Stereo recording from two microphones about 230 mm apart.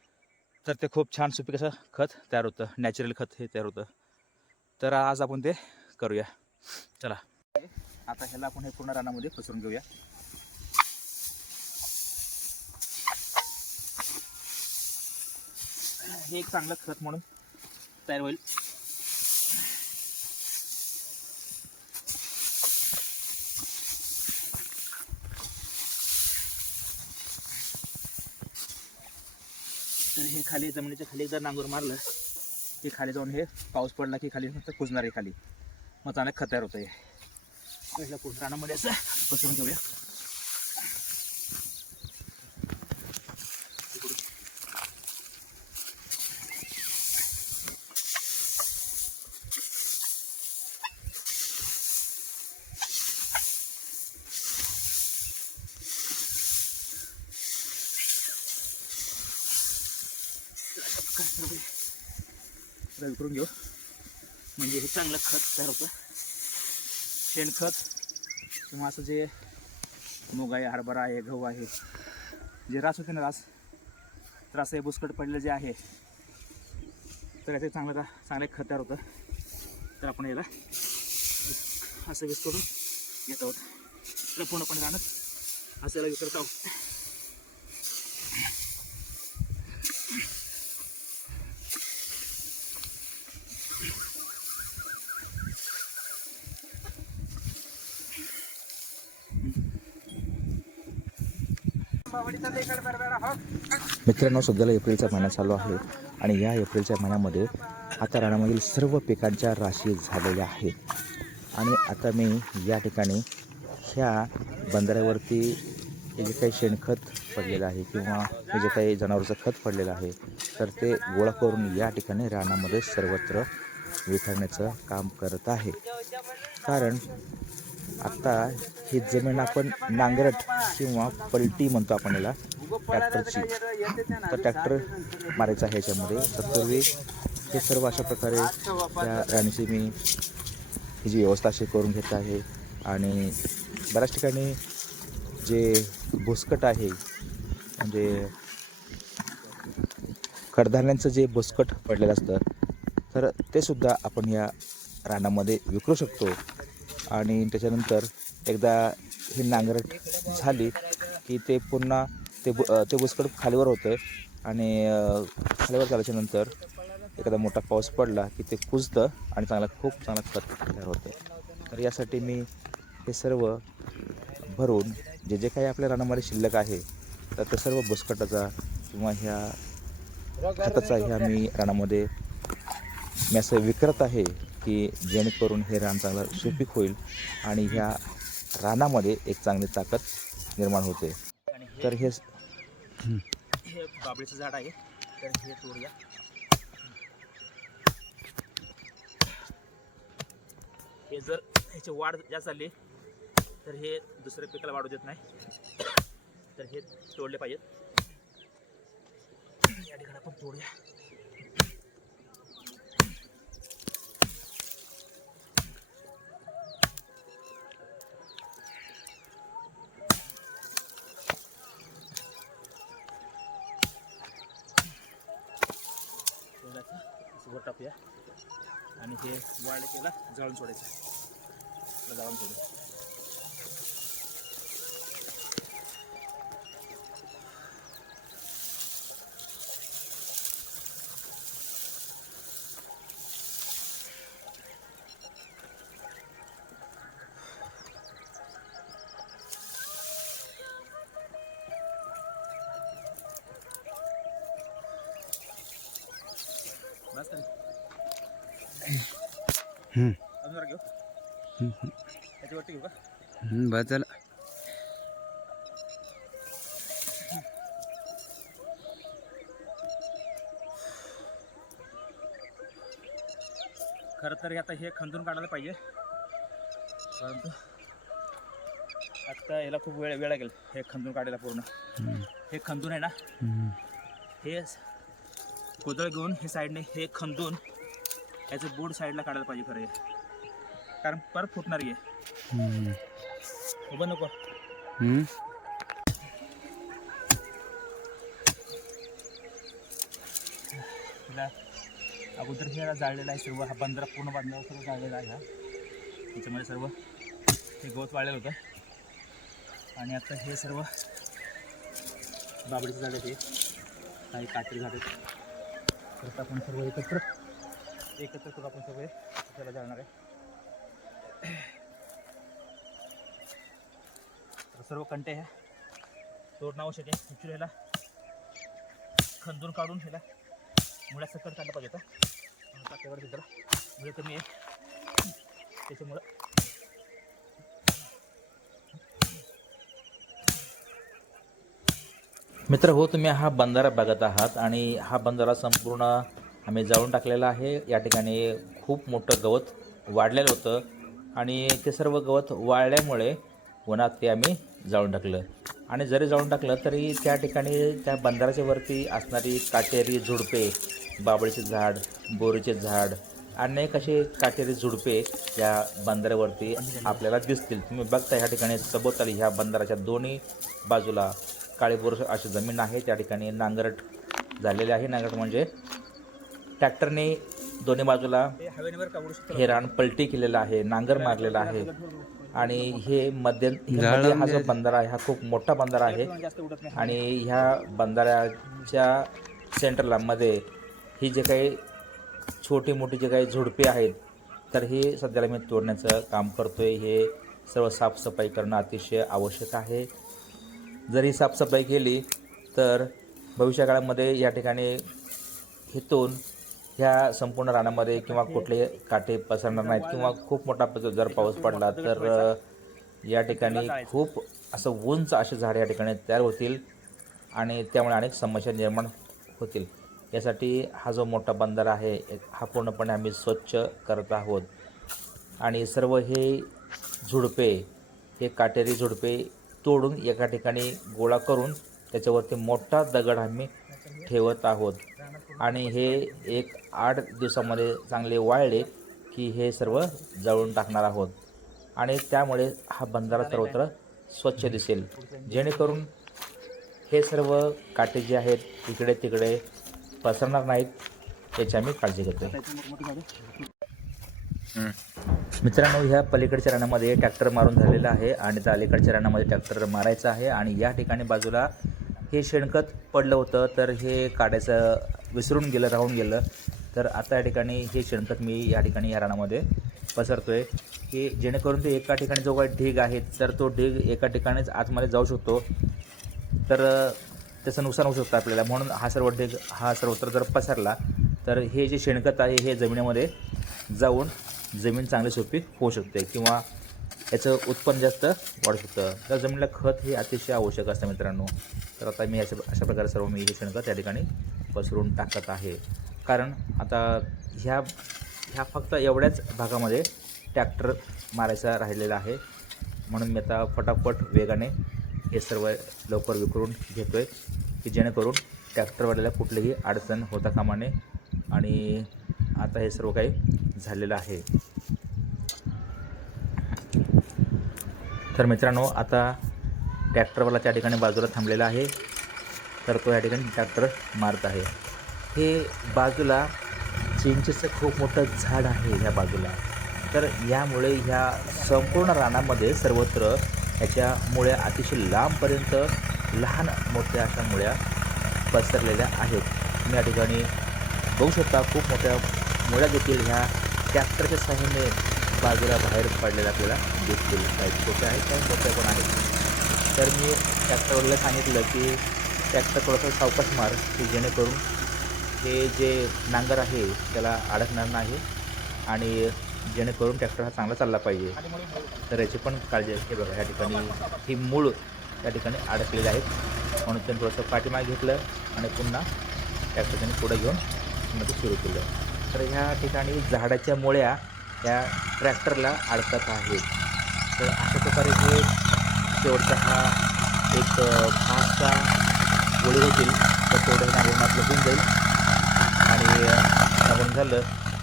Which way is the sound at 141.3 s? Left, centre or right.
Centre.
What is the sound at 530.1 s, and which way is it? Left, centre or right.
Speech, centre.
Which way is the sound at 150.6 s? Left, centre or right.
Centre.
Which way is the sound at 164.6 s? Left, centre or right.
Centre.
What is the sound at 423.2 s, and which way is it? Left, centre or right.
A man's voice, centre.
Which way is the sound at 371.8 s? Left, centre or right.
Centre.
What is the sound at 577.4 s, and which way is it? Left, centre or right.
Speech, centre.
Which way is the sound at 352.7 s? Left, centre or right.
Centre.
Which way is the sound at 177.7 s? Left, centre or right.
Centre.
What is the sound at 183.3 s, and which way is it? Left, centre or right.
Speech, centre.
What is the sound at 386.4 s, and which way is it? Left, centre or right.
Speech, centre.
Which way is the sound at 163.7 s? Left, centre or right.
Centre.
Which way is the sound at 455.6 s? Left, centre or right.
Centre.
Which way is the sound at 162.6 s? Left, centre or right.
Centre.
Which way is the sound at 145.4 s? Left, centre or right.
Centre.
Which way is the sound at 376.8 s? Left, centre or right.
Centre.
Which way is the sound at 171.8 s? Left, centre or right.
Centre.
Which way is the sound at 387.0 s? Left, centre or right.
Centre.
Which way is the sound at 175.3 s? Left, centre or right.
Centre.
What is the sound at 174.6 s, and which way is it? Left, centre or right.
Speech, centre.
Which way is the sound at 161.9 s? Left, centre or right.
Centre.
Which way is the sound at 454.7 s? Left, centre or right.
Centre.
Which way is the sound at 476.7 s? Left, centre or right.
Centre.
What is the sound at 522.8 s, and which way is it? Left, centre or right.
Speech, centre.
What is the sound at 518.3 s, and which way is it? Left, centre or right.
Speech, centre.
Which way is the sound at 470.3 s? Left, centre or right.
Centre.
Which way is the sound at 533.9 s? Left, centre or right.
Centre.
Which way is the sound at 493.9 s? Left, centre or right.
Centre.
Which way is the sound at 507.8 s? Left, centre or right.
Centre.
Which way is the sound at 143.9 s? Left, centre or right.
Centre.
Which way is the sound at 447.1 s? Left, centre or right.
Centre.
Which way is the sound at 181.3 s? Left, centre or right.
Centre.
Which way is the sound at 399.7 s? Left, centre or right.
Centre.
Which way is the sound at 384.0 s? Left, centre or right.
Centre.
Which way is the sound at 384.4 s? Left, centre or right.
Centre.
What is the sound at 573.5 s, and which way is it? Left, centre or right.
Speech, centre.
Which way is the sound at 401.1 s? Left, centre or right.
Centre.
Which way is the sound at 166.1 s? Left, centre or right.
Centre.